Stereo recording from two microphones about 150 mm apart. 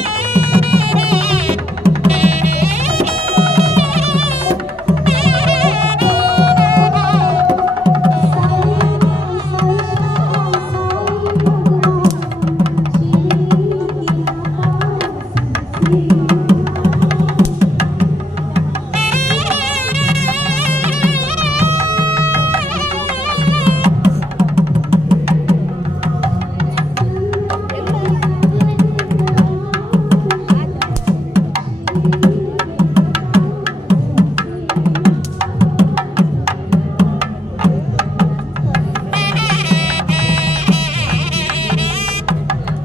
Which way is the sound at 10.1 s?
40° right (ahead or behind).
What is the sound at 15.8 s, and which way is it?
Music, 40° right (ahead or behind).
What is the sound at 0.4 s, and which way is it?
Music, 40° right (ahead or behind).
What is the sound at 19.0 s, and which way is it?
Music, 45° right (ahead or behind).